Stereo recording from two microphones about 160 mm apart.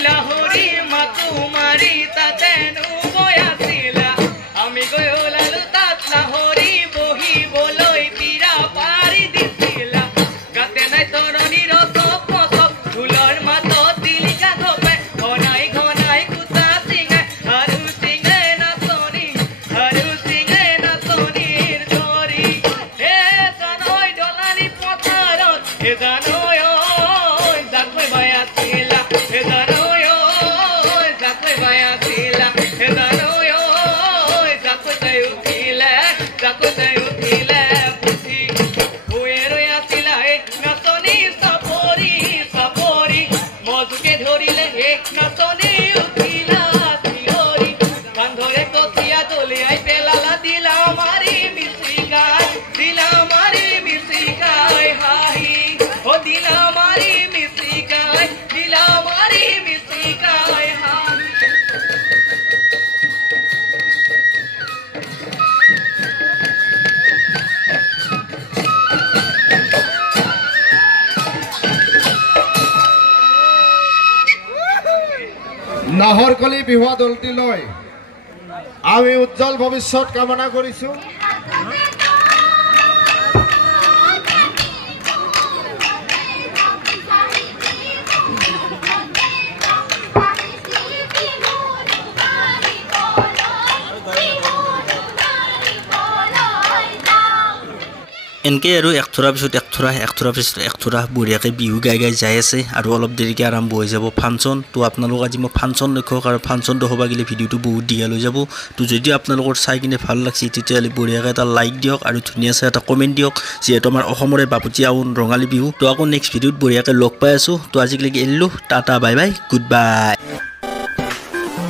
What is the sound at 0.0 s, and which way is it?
Music, 70° left (ahead or behind).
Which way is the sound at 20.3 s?
65° left (ahead or behind).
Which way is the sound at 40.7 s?
65° left (ahead or behind).